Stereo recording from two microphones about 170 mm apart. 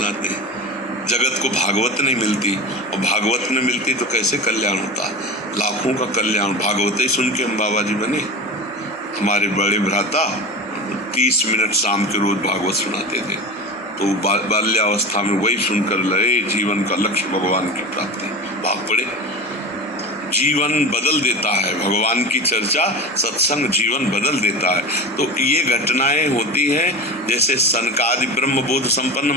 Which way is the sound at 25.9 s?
40° left (ahead or behind).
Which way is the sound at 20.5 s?
45° left (ahead or behind).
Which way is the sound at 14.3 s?
40° left (ahead or behind).